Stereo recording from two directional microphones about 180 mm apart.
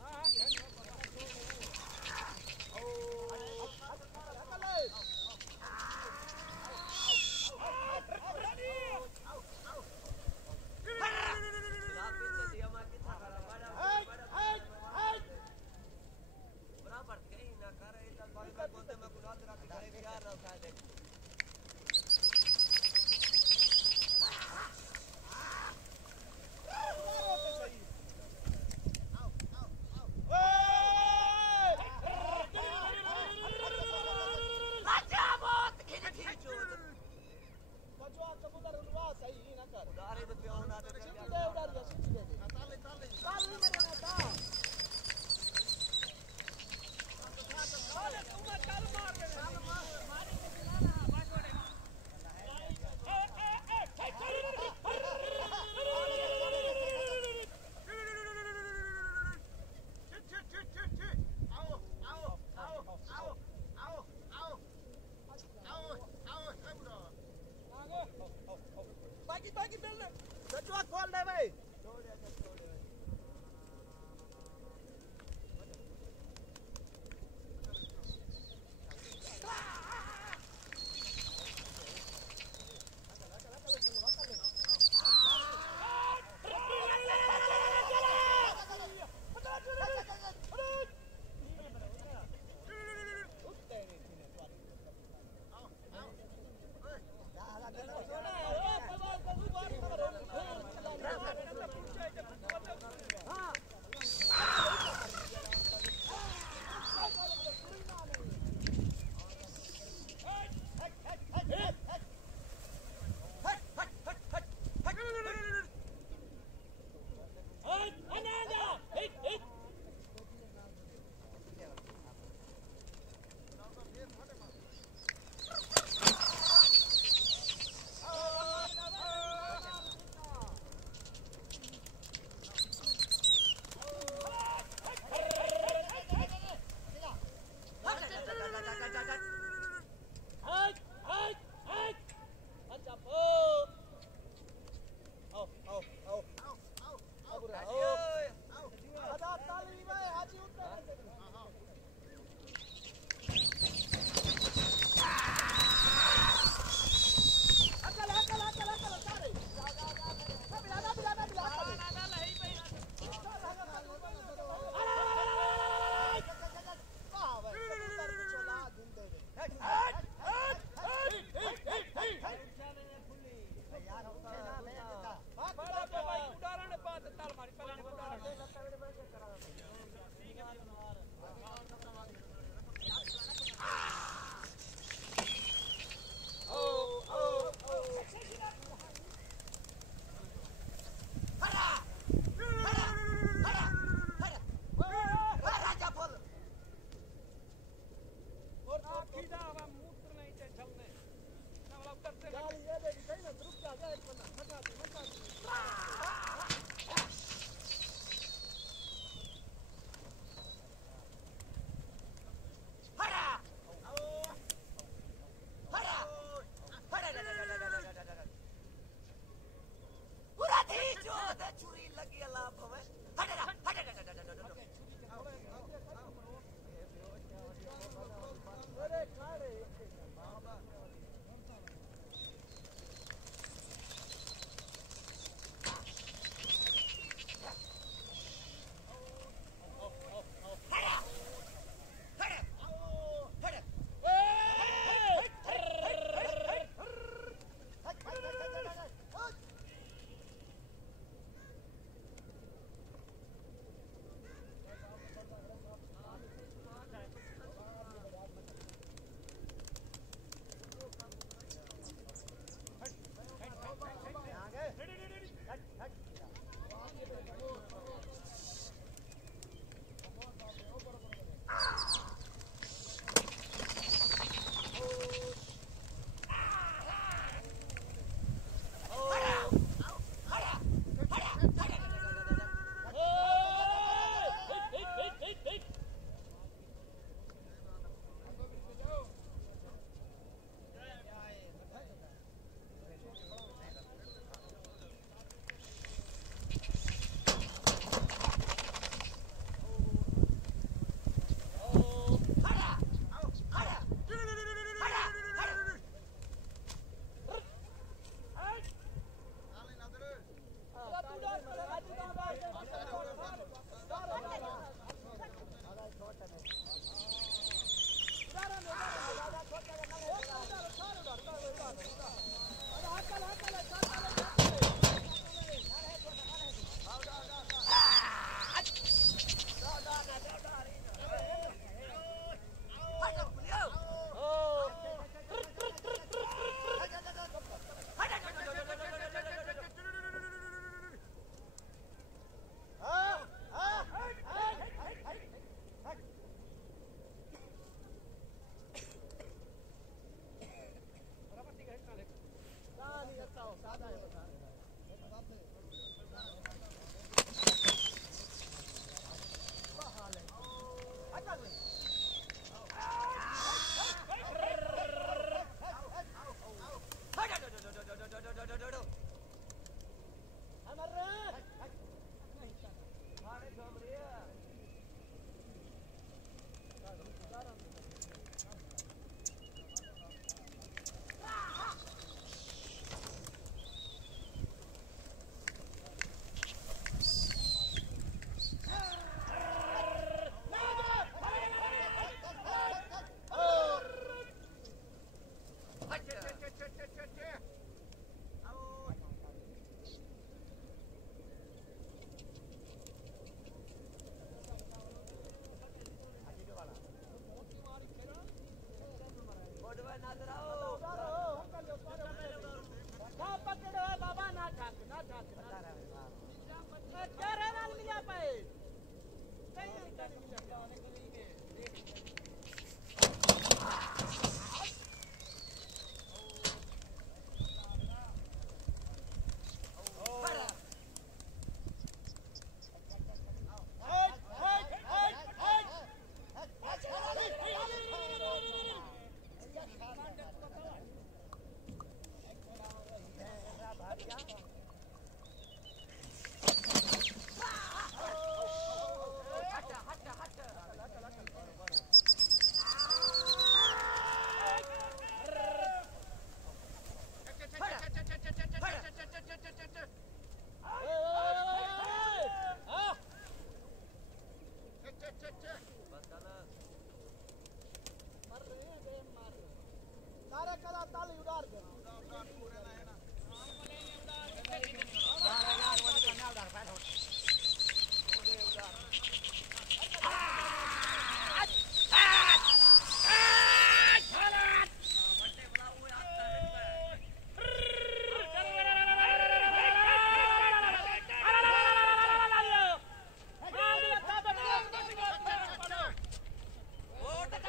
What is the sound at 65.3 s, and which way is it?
Boat, 5° right (ahead or behind).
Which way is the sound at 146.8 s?
30° left (ahead or behind).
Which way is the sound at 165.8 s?
30° right (ahead or behind).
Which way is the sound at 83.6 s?
15° right (ahead or behind).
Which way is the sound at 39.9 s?
5° right (ahead or behind).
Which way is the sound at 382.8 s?
5° right (ahead or behind).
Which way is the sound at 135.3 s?
35° right (ahead or behind).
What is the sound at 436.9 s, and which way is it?
Chatter, 15° right (ahead or behind).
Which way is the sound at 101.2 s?
15° right (ahead or behind).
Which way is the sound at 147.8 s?
10° left (ahead or behind).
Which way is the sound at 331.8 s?
60° left (ahead or behind).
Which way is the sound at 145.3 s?
30° right (ahead or behind).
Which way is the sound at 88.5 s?
20° right (ahead or behind).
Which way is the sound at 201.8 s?
Centre (ahead or behind).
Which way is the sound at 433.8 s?
40° right (ahead or behind).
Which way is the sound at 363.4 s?
25° right (ahead or behind).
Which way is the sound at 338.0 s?
10° right (ahead or behind).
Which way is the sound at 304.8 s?
10° right (ahead or behind).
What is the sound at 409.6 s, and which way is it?
Vehicle, 10° left (ahead or behind).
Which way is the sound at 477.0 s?
Centre (ahead or behind).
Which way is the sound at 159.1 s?
20° right (ahead or behind).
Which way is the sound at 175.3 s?
30° right (ahead or behind).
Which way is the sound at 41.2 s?
25° right (ahead or behind).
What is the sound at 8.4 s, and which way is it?
Vehicle, 50° right (ahead or behind).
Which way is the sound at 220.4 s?
15° right (ahead or behind).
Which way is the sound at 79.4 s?
10° left (ahead or behind).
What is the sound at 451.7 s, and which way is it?
Fowl, 10° right (ahead or behind).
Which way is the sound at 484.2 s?
80° right.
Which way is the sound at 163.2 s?
20° right (ahead or behind).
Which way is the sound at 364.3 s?
40° right (ahead or behind).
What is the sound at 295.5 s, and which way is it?
Run, 10° left (ahead or behind).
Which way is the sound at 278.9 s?
5° right (ahead or behind).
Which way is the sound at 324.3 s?
25° right (ahead or behind).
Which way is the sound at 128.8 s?
5° left (ahead or behind).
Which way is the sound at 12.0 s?
5° right (ahead or behind).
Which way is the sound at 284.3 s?
25° right (ahead or behind).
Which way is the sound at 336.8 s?
15° right (ahead or behind).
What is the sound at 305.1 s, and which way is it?
Dog, 5° left (ahead or behind).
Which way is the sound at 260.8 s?
20° right (ahead or behind).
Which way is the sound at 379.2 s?
5° right (ahead or behind).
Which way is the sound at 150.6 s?
30° right (ahead or behind).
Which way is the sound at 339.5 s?
10° left (ahead or behind).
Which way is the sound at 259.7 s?
10° right (ahead or behind).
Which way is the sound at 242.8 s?
30° right (ahead or behind).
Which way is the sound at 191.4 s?
25° right (ahead or behind).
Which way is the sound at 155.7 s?
10° right (ahead or behind).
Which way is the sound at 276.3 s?
50° left (ahead or behind).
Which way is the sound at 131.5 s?
25° right (ahead or behind).